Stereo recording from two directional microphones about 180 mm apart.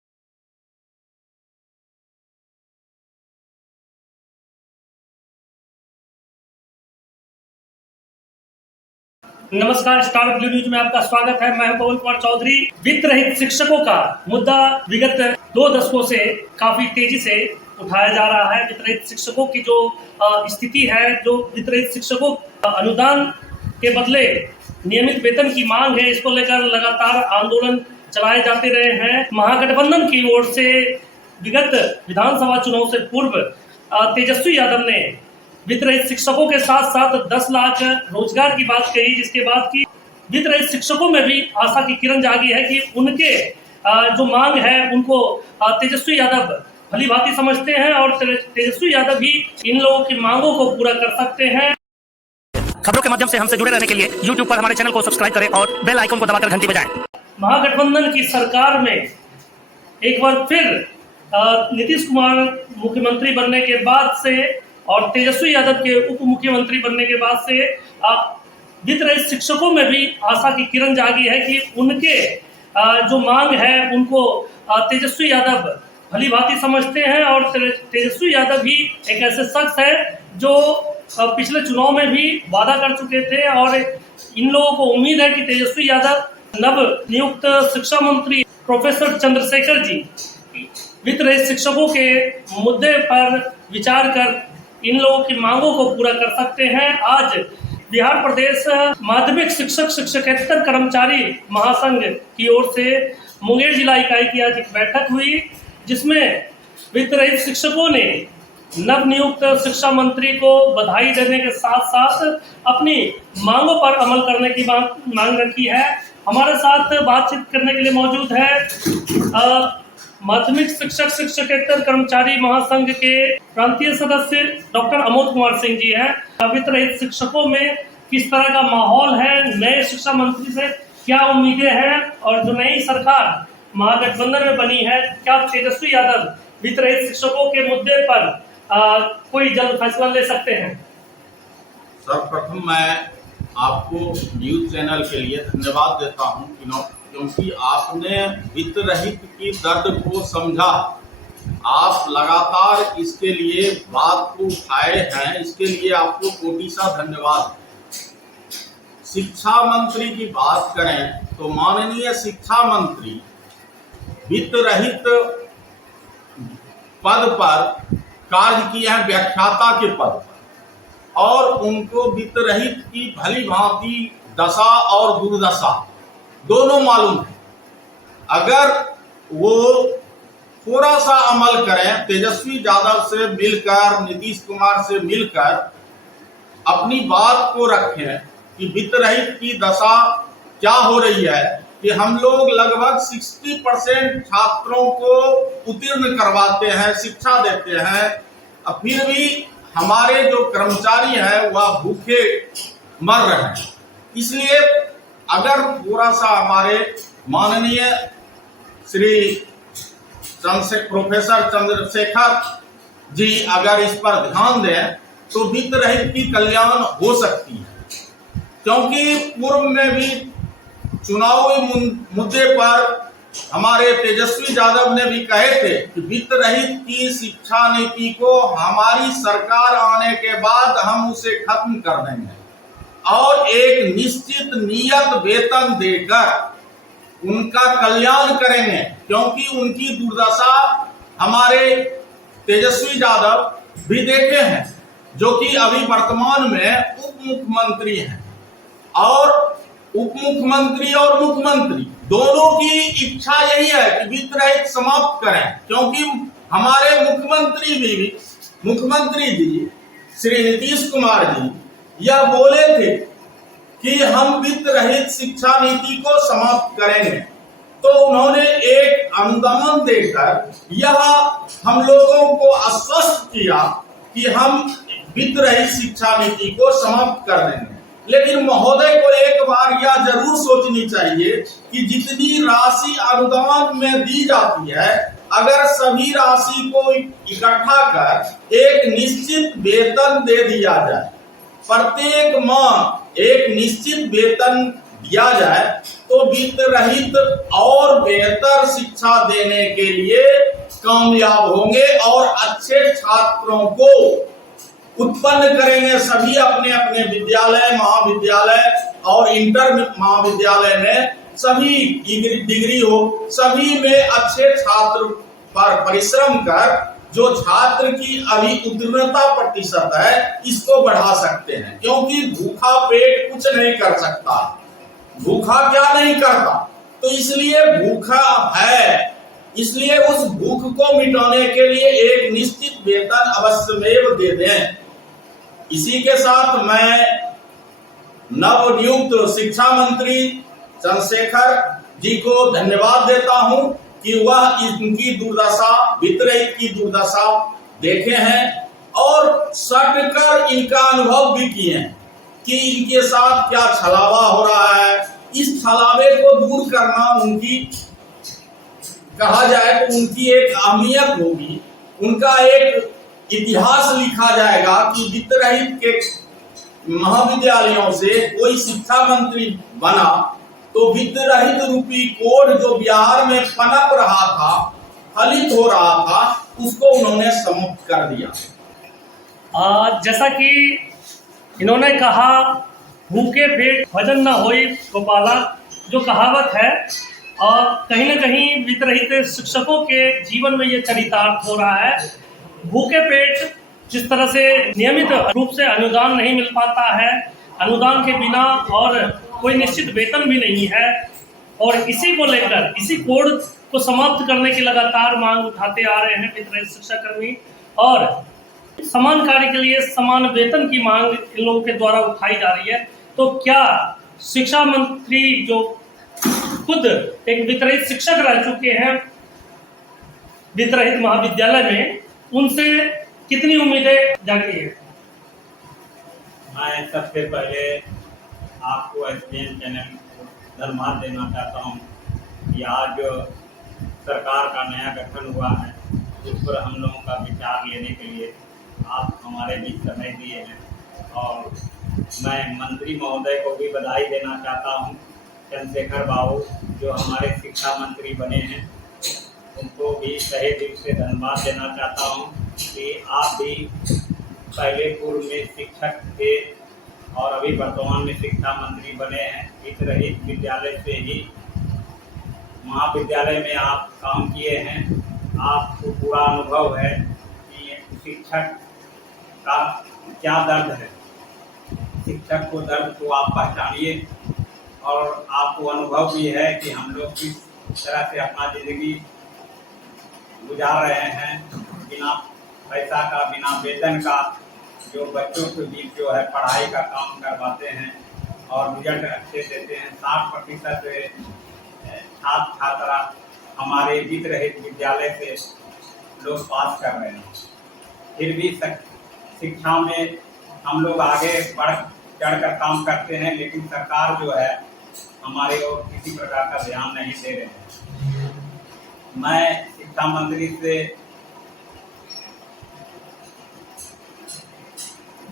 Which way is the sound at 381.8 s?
Centre (ahead or behind).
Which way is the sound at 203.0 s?
Centre (ahead or behind).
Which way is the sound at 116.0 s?
Centre (ahead or behind).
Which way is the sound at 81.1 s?
Centre (ahead or behind).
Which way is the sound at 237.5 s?
Centre (ahead or behind).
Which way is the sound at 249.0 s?
Centre (ahead or behind).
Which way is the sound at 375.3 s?
15° left (ahead or behind).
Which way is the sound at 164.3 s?
Centre (ahead or behind).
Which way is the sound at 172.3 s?
Centre (ahead or behind).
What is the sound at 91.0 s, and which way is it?
A man's voice, centre (ahead or behind).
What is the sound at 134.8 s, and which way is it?
Speech, centre (ahead or behind).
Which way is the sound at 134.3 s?
15° right (ahead or behind).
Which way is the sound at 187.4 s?
Centre (ahead or behind).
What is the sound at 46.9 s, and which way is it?
A man's voice, centre (ahead or behind).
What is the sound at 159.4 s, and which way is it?
Speech, centre (ahead or behind).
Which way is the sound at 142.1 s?
5° left (ahead or behind).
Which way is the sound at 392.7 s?
Centre (ahead or behind).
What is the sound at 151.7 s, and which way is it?
Speech, centre (ahead or behind).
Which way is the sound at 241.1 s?
Centre (ahead or behind).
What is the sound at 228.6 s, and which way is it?
A man's voice, centre (ahead or behind).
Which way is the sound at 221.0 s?
Centre (ahead or behind).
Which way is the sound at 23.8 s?
Centre (ahead or behind).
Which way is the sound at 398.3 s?
Centre (ahead or behind).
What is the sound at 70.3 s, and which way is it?
A man's voice, centre (ahead or behind).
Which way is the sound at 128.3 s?
Centre (ahead or behind).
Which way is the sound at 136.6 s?
10° right (ahead or behind).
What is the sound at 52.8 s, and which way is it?
A man's voice, centre (ahead or behind).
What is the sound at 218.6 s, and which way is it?
A man's voice, centre (ahead or behind).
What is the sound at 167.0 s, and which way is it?
A man's voice, centre (ahead or behind).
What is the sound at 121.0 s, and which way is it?
Speech, centre (ahead or behind).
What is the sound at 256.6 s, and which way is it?
A man's voice, centre (ahead or behind).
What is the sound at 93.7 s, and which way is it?
A man's voice, centre (ahead or behind).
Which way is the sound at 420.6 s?
Centre (ahead or behind).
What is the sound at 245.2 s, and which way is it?
A man's voice, centre (ahead or behind).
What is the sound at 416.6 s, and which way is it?
A man's voice, centre (ahead or behind).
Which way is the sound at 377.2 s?
Centre (ahead or behind).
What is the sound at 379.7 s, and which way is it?
A man's voice, centre (ahead or behind).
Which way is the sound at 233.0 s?
Centre (ahead or behind).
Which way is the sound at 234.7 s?
Centre (ahead or behind).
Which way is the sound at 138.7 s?
10° right (ahead or behind).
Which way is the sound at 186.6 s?
Centre (ahead or behind).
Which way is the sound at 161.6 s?
Centre (ahead or behind).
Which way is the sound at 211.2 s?
Centre (ahead or behind).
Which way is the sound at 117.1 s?
Centre (ahead or behind).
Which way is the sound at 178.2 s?
Centre (ahead or behind).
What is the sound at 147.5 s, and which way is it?
Speech, centre (ahead or behind).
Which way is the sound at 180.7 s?
Centre (ahead or behind).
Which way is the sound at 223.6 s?
Centre (ahead or behind).